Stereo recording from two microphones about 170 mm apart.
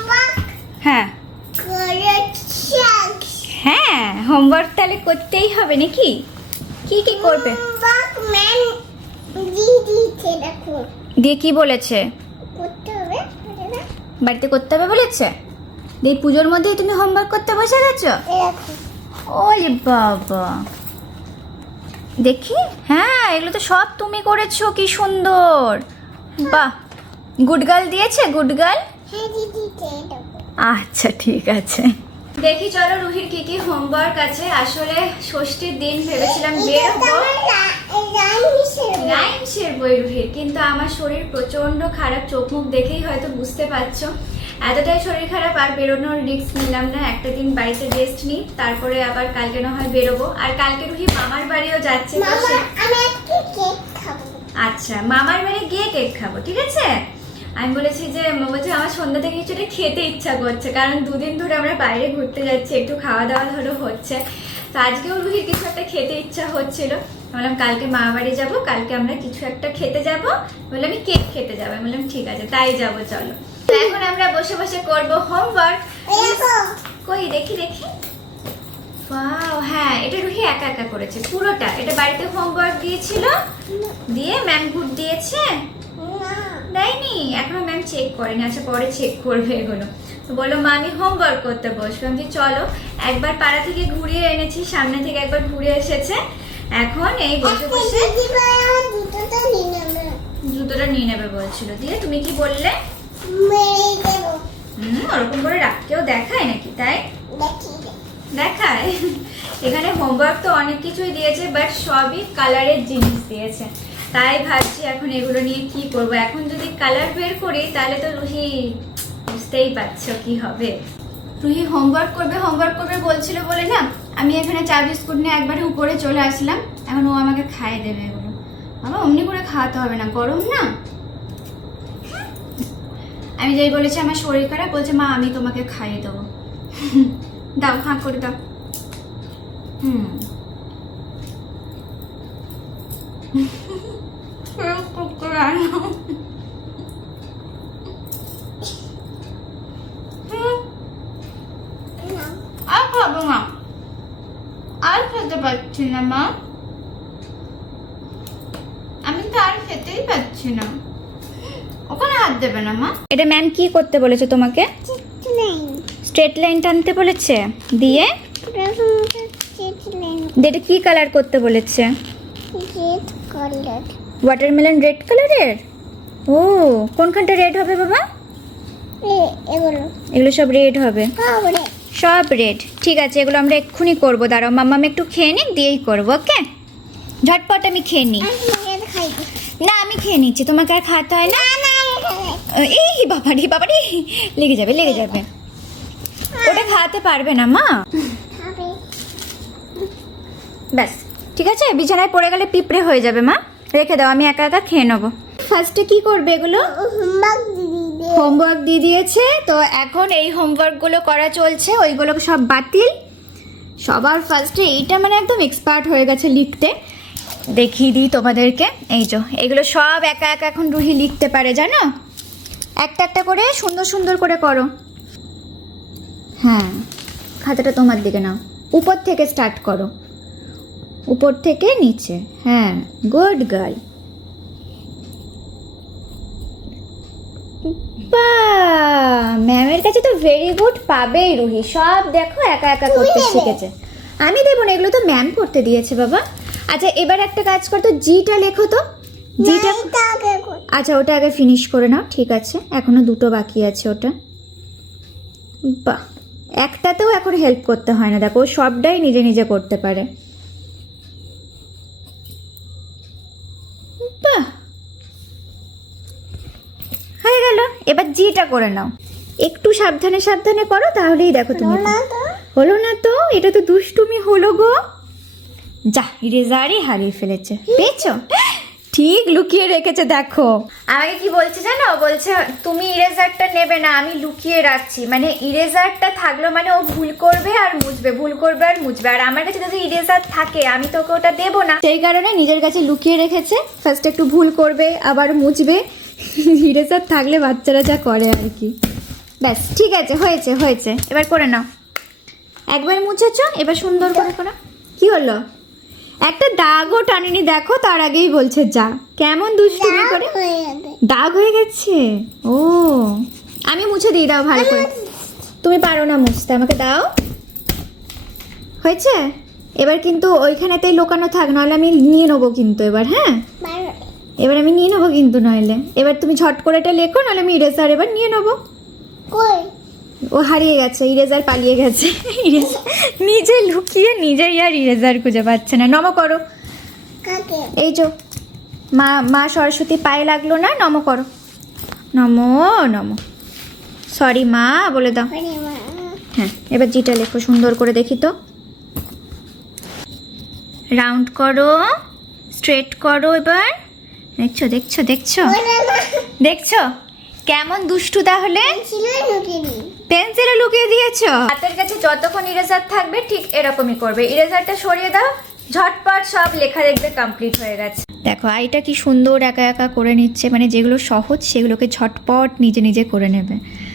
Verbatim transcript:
হ্যাঁ হ্যাঁ হোমওয়ার্ক তাহলে করতেই হবে নাকি? কি কি করবে? দিয়ে কি বলেছে? বাড়িতে করতে হবে বলেছে? দিয়ে পুজোর মধ্যেই তুমি হোমওয়ার্ক করতে বসে গেছো? ওরে বাবা দেখি। হ্যাঁ এগুলো তো সব তুমি করেছো, কি সুন্দর। বাহ, গুড গার্ল দিয়েছে? Good girl. আচ্ছা ঠিক আছে, দেখি চলো রুহির কি কি হোমওয়ার্ক আছে। আসলে ষষ্ঠীর দিন ভেবেছিলাম বেরোবো রাইমসের বই রুহির, কিন্তু আমার শরীর প্রচন্ড খারাপ, চোখ মুখ দেখেই হয়তো বুঝতে পারছো। এতটাই শরীর খারাপ আর বেরোনোর রিস্ক নিলাম না, একটা দিন বাড়িতে রেস্ট নিই, তারপরে আবার কালকে না হয় বেরোবো। আর কালকে রুহি মামার বাড়িও যাচ্ছে। আচ্ছা মামার বাড়ি গিয়ে কেক খাবো, ঠিক আছে। আমি বলেছি যে বলছে আমার সন্ধ্যা থেকে কিছুটা খেতে ইচ্ছা করছে, কারণ দুদিন ধরে আমরা বাইরে ঘুরতে যাচ্ছি, একটু খাওয়া দাওয়া ধরো হচ্ছে, তো আজকেও রুহির কিছু একটা খেতে ইচ্ছা হচ্ছিল। বললাম কালকে মামা বাড়ি যাবো, কালকে আমরা কিছু একটা খেতে যাবো, বলে আমি কেক খেতে যাবো। আমি বললাম ঠিক আছে তাই যাবো চলো। এখন আমরা বসে বসে করবো হোমওয়ার্ক। কই দেখি দেখি। ওয়াও, হ্যাঁ এটা রুহি একা একা করেছে পুরোটা। এটা বাড়িতে হোমওয়ার্ক দিয়েছিল, দিয়ে ম্যাম গুড দিয়েছে? দেয়নি, এখনো ম্যাম চেক করেনি। আচ্ছা পরে চেক করবে এগুলো। তো বলো মা আমি হোমওয়ার্ক করতে বসবো। আমি চলো, একবার পাড়া থেকে ঘুরিয়ে এনেছি, সামনে থেকে একবার ঘুরে এসেছে, এখন এই বসে বসে জুতোটা নিয়ে নেবে বলছিল। দিয়ে তুমি কি বললে? হম ওরকম করে রাখতেও দেখায় নাকি? তাই দেখায়। এখানে হোমওয়ার্ক তো অনেক কিছুই দিয়েছে, বাট সবই কালারের জিনিস দিয়েছে, তাই ভাবছি এখন এগুলো নিয়ে কি করব। এখন যদি কালার বের করি তাহলে তো রুহি বুঝতেই পারছো কি হবে। রুহি হোমওয়ার্ক করবে হোমওয়ার্ক করবে বলছিল বলে না আমি এখানে চা বিস্কুট নিয়ে একবারে উপরে চলে আসলাম। এখন ও আমাকে খাইয়ে দেবে এগুলো। বাবা অমনি করে খাওয়াতে হবে না, গরম না। আমি যেই বলেছি আমার শরীর খারাপ, বলছে মা আমি তোমাকে খাইয়ে দেবো। দাও হাঁ করে দাও। হুম আর খাবো না, আর খেতে পারছি না মা, আমি তো আর খেতেই পারছি না। ওখানে হাত দেবে না মা। এটা ম্যাম কি করতে বলেছে তোমাকে? স্ট্রেট লাইন টানতে বলেছে। দিয়ে এটা কি কালার করতে বলেছে? Red colour. ওয়াটারমেলন রেড কালারের? ও কোনখানটা রেড হবে বাবা? এগুলো এগুলো সব রেড হবে, সব রেড। ঠিক আছে এগুলো আমরা এক্ষুনি করবো, দাঁড়াও মাম্মা আমি একটু খেয়ে নিই দিয়েই করবো। ওকে ঝটপট আমি খেয়ে নিই। না আমি খেয়ে নিচ্ছি, তোমাকে আর খাওয়াতে হয় না। এই বাবারি বাবারি লেগে যাবে লেগে যাবে, ওটা খাওয়াতে পারবে না মা। ব্যাস ঠিক আছে, বিছানায় পড়ে গেলে পিঁপড়ে হয়ে যাবে মা, রেখে দাও, আমি একা একা খেয়ে নেবো। ফার্স্টে কি করবে এগুলো? হোমওয়ার্ক দিয়ে দিয়েছে, তো এখন এই হোমওয়ার্কগুলো করা চলছে, ওইগুলো সব বাতিল। সবার ফার্স্টে এইটা মানে একদম এক্সপার্ট হয়ে গেছে লিখতে, দেখিয়ে দিই তোমাদেরকে। এই যে এগুলো সব একা একা এখন রুহি লিখতে পারে, জানো? একটা একটা করে সুন্দর সুন্দর করে করো। হ্যাঁ, খাতাটা তোমার দিকে নাও, উপর থেকে স্টার্ট করো, উপর থেকে নিচে। হ্যাঁ, গুড গার্ল। বাহ, ম্যামের কাছে তো ভেরি গুড পাবেই রুহি, সব দেখো একা একা করতে শিখেছে। আমি দেবো না, এগুলো তো ম্যাম করতে দিয়েছে বাবা। আচ্ছা এবার একটা কাজ করতো, জিটা লেখো তো। জিটা আচ্ছা ওটা আগে ফিনিশ করে নাও, ঠিক আছে, এখনো দুটো বাকি আছে ওটা। বাহ, একটাতেও এখন হেল্প করতে হয় না, দেখো সবটাই নিজে নিজে করতে পারে। বাহ, হয়ে গেল। এবার জিটা করে নাও, একটু সাবধানে সাবধানে করো, তাহলেই দেখো তুমি। হলো না তো, এটা তো দুষ্টুমি হলো গো। যা, ইরেজারই হারিয়ে ফেলেছে, পেয়েছো? ঠিক লুকিয়ে রেখেছে, দেখো। আমাকে কি বলছে জানো? বলছে তুমি ইরেজারটা নেবে না, আমি লুকিয়ে রাখছি। মানে ইরেজারটা থাকলো মানে ও ভুল করবে আর মুছবে, ভুল করবে আর মুছবে। আর আমার কাছে যদি ইরেজার থাকে আমি তোকে ওটা দেবো না, সেই কারণে নিজের কাছে লুকিয়ে রেখেছে। ফার্স্ট একটু ভুল করবে আবার মুছবে, ইরেজার থাকলে বাচ্চারা যা করে আর কি। ব্যাস ঠিক আছে, হয়েছে হয়েছে, এবার করে নাও। একবার মুছেছ, এবার সুন্দর করে করো। কি হলো? একটা দাগও টানিনি, দেখো, তার আগেই বলছে যা। কেমন দুষ্টুমি করে, দাগ হয়ে গেছে। ও, আমি মুছে দিই, দাও ভালো করে। তুমি পারো না মুছতে, আমাকে দাও। হয়েছে? এবার কিন্তু ওইখানেতেই লোকানো থাক, নাহলে আমি নিয়ে নেবো কিন্তু এবার। হ্যাঁ, এবার আমি নিয়ে নেবো কিন্তু, নইলে এবার তুমি ঝট করে এটা লেখো, নাহলে আমি ইরেজার এবার নিয়ে নেবো। ও হারিয়ে গেছে, ইরেজার পালিয়ে গেছে। নিজে লুকিয়ে নিজেই আর ইরেজার খুঁজে পাচ্ছে না। নম করো। এই যে মা মা সরস্বতী পায়ে লাগলো না, নম করো। নম নম, সরি মা বলে দাও। হ্যাঁ, এবার জিটা লেখো সুন্দর করে, দেখি তো। রাউন্ড করো, স্ট্রেট করো। এবার দেখছো দেখছো দেখছো দেখছো কেমন দুষ্টু। তাহলে পেন্সিলে লুকিয়ে দিয়েছো। হাতের কাছে যতক্ষণ ইরেজার থাকবে ঠিক এরকমই করবে। ইরেজারটা সরিয়ে দাও, ঝটপট সব লেখা দেখবে কমপ্লিট হয়ে গেছে। দেখো আইটা কি সুন্দর একা একা করে নিচ্ছে, মানে যেগুলো সহজ সেগুলোকে ঝটপট নিজে নিজে করে নেবে।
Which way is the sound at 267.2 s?
15° right (ahead or behind).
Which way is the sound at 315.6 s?
20° right (ahead or behind).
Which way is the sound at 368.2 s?
40° right (ahead or behind).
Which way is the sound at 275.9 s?
30° right (ahead or behind).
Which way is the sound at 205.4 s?
25° right (ahead or behind).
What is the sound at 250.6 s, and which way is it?
A woman's voice, 15° right (ahead or behind).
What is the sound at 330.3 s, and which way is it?
A woman's voice, 20° right (ahead or behind).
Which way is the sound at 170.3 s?
10° right (ahead or behind).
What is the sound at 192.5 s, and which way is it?
A child's voice, 50° left (ahead or behind).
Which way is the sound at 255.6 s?
15° right (ahead or behind).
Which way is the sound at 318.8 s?
20° right (ahead or behind).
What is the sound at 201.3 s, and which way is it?
A woman's voice, 25° left (ahead or behind).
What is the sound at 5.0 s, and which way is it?
A woman's voice, 25° left (ahead or behind).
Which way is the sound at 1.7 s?
20° right (ahead or behind).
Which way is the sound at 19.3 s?
15° left (ahead or behind).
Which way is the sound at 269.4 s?
5° right (ahead or behind).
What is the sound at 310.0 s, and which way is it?
A woman's voice, 20° right (ahead or behind).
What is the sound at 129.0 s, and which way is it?
A woman's voice, centre (ahead or behind).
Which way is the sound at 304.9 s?
20° right (ahead or behind).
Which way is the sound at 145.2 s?
Centre (ahead or behind).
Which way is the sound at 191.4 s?
Centre (ahead or behind).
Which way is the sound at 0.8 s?
Centre (ahead or behind).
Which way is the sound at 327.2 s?
15° right (ahead or behind).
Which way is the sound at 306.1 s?
15° right (ahead or behind).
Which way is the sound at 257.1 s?
15° right (ahead or behind).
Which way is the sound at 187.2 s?
40° left (ahead or behind).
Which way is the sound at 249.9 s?
Centre (ahead or behind).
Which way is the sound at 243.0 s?
Centre (ahead or behind).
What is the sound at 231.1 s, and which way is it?
A woman's voice, 25° right (ahead or behind).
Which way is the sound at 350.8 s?
5° left (ahead or behind).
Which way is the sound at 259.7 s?
25° right (ahead or behind).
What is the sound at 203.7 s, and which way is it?
A woman's voice, 15° right (ahead or behind).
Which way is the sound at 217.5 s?
5° left (ahead or behind).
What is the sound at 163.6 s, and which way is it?
A woman's voice, 10° right (ahead or behind).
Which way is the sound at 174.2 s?
20° right (ahead or behind).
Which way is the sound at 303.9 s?
Centre (ahead or behind).